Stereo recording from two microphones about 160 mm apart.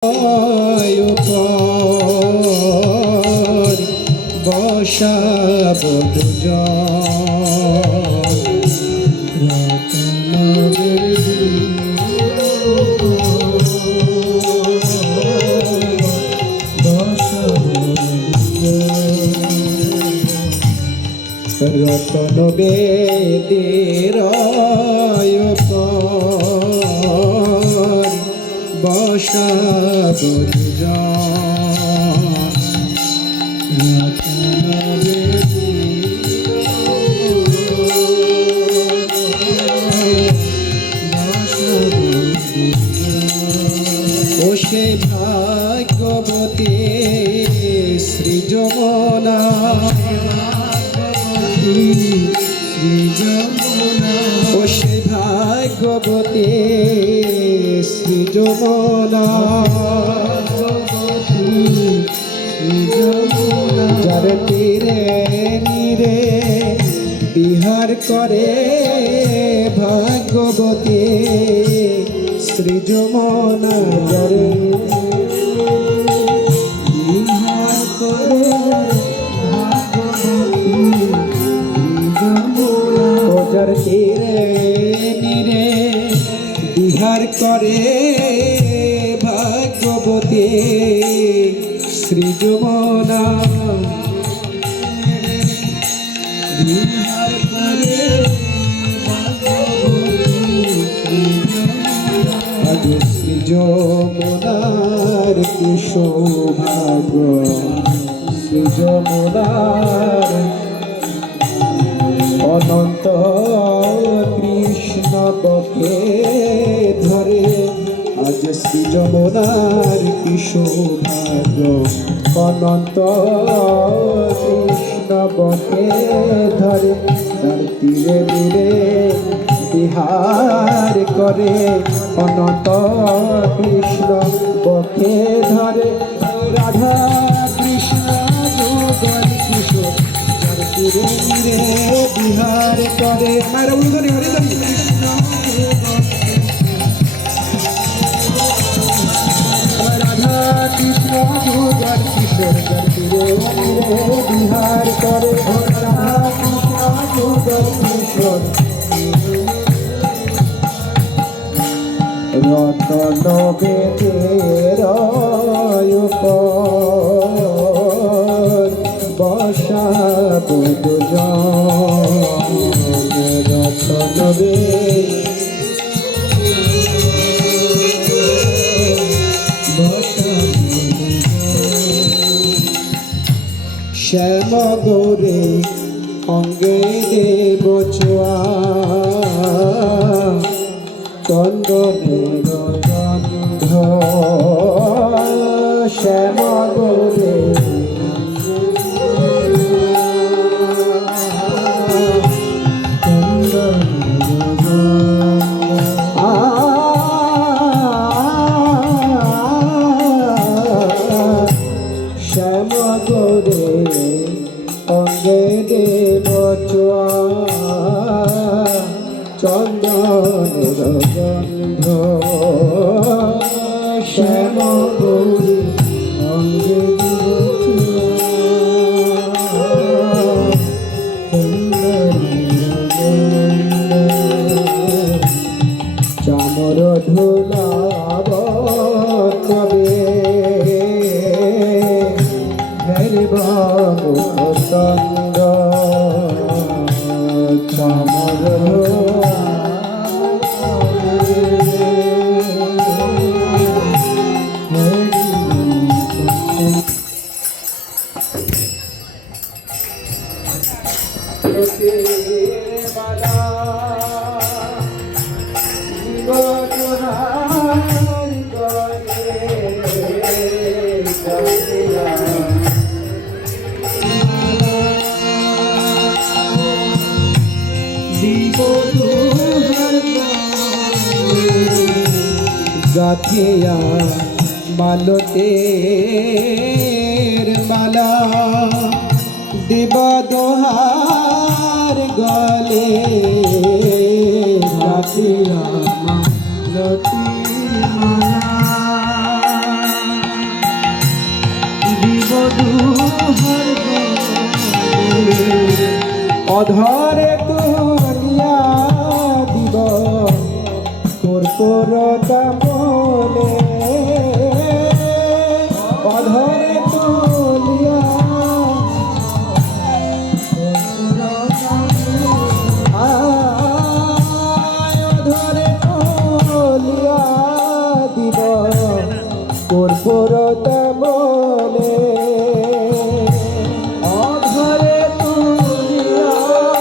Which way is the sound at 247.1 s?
30° left (ahead or behind).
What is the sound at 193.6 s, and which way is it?
Music, 30° left (ahead or behind).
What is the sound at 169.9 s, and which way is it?
Music, 30° left (ahead or behind).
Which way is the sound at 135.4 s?
30° left (ahead or behind).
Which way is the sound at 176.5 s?
80° left.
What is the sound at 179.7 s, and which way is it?
Music, 90° left.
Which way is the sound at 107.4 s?
35° left (ahead or behind).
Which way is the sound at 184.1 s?
55° left (ahead or behind).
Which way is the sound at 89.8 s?
80° left.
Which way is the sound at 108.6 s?
35° left (ahead or behind).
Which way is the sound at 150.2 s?
35° left (ahead or behind).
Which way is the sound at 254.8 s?
20° left (ahead or behind).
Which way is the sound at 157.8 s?
35° left (ahead or behind).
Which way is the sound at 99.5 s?
70° left (ahead or behind).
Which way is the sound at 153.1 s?
30° left (ahead or behind).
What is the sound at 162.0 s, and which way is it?
Tabla, 25° left (ahead or behind).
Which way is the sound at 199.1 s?
30° left (ahead or behind).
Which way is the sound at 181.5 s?
80° left.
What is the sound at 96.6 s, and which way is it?
Music, 80° left.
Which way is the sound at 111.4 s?
40° left (ahead or behind).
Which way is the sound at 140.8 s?
40° left (ahead or behind).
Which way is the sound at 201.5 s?
25° left (ahead or behind).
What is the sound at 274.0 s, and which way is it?
Music, 70° left (ahead or behind).